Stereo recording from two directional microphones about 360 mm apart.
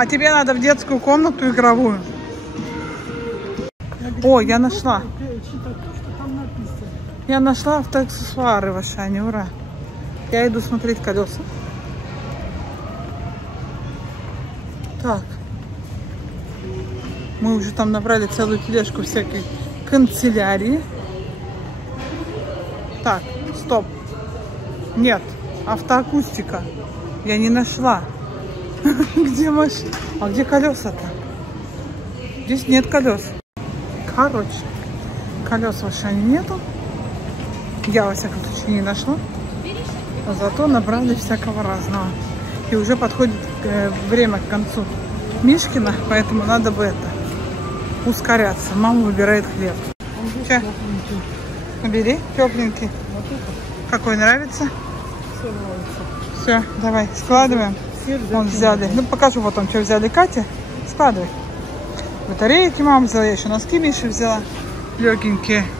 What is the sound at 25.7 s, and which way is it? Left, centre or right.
Speech, centre.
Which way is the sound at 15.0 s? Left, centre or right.
Centre.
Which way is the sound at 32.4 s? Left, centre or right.
Centre.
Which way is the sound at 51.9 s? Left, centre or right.
Left.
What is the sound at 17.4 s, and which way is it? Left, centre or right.
Speech, centre.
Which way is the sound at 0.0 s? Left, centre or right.
Centre.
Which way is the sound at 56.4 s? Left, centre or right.
Centre.